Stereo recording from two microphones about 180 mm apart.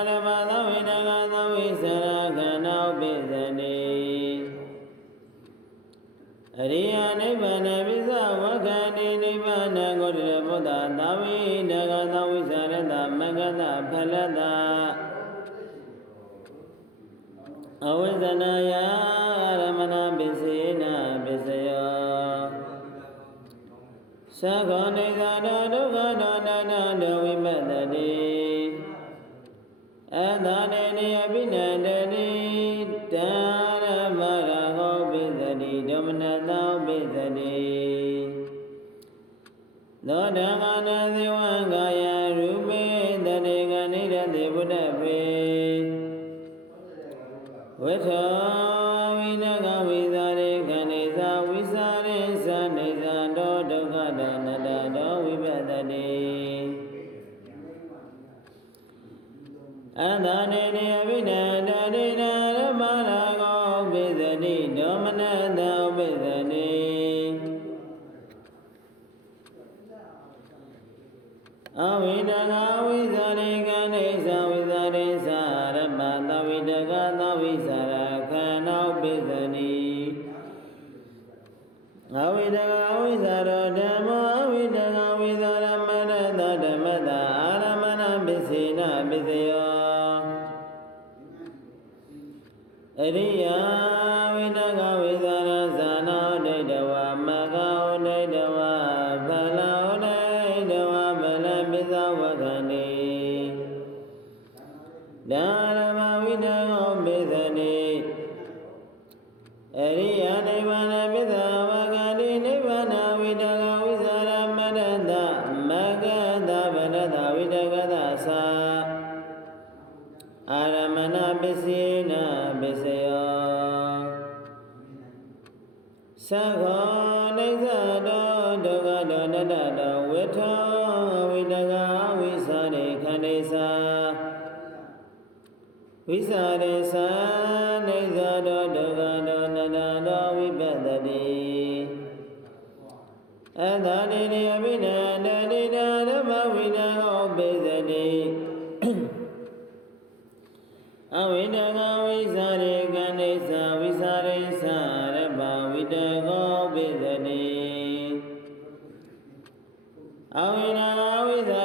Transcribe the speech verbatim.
အရိယနိဗ္ဗာန်ပိသဝကတိနိဗ္ဗာန်ကိုရဘုဒ္ဓသာဝိနဂသဝိသရတမဂ္ဂတဖလတအဝိဇ္ဇနာယရမဏပစ္စေနပစ္စယောသခောနိသတောဒုက္ခတောတဏ္ဍဝိပတ္တိအသာနေနိအပိနန္တတိတရမရဟောပိသတိဓမ္မနတောပိသတိသောဓမ္မနာဇေဝံကာယရူပေတတေကနိရတိဗုဒ္ဓပေဝိထောဝိနဂဝိသရေခဏိသာဝိစာရေသနေသတောဒုက္ခတောနတတောဝိပတ္တိအသာနေနိအဘိနန္တတိနာရမရာဂောပိသတိဒေါမနတောပိသတိအဝိတကဝိဇာရိကနိသဝိဇာရိသရမသဝိတကသဝိဇာရခန္ဓာပိသတိအဝိတကဝိဇာရောဓမ္မောအဝိတကဝိဇာရမရတဓမ္မတအာရမဏပစ္စေနပစ္စယောအရိယဝိတကဝိဇာရဇာနာဒိဋ္ဌဝမဂ္ဂောဒိဋ္ဌဝဖလောဒိဋ္ဌဝဗလပိသဝကံတိဒါရမဝိတကောပိသတိအရိယနိဗ္ဗာန်ပိသဝကံတိနိဗ္ဗာန်ဝိတကဝိဇာရမရတမဂ္ဂတဗရတဝိတကသသာအာရမဏပစ္စေနပစ္စယောသခောနိသတောဒုက္ခတောနတတောဝိထောဝိတကဝိစာရေခန္တေသာဝိစာရေသာနိသတောဒုက္ခတောနတတောဝိပတ္တိအသာနေနိအဘိနန္တတိဓမ္မဝိနကောပိသတိအဝိတကဝိစာရေကနိသဝိစာရေသရဘဝိတကောပိသတိအဝိနာဝိ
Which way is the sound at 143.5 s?
35° right (ahead or behind).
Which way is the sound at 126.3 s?
35° right (ahead or behind).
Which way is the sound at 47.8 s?
30° right (ahead or behind).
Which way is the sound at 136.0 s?
35° right (ahead or behind).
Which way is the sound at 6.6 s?
30° right (ahead or behind).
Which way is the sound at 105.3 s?
30° right (ahead or behind).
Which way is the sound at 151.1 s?
35° right (ahead or behind).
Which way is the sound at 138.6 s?
35° right (ahead or behind).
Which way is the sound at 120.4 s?
35° right (ahead or behind).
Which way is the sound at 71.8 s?
30° right (ahead or behind).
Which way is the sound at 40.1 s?
30° right (ahead or behind).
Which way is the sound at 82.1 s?
35° right (ahead or behind).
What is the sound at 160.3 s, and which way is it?
Mantra, 30° right (ahead or behind).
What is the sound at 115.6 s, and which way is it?
Mantra, 35° right (ahead or behind).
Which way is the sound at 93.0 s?
30° right (ahead or behind).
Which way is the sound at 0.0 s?
30° right (ahead or behind).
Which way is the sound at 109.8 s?
35° right (ahead or behind).